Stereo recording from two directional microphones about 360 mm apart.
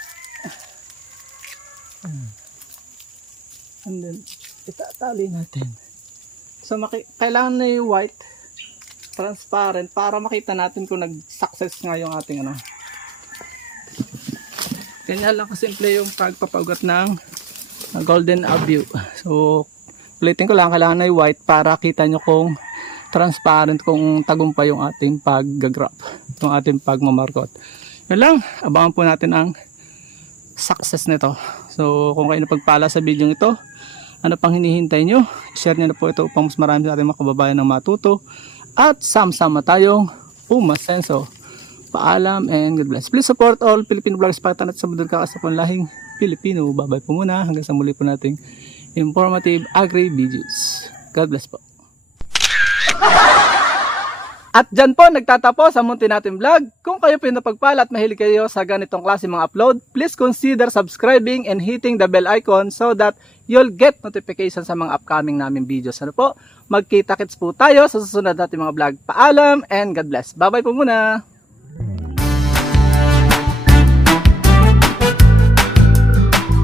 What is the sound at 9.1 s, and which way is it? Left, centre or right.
Speech, centre.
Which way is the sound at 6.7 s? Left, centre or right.
Centre.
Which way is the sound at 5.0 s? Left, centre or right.
Centre.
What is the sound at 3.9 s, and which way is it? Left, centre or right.
Speech, centre.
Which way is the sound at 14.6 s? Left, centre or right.
Centre.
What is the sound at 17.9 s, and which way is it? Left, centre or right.
Speech, right.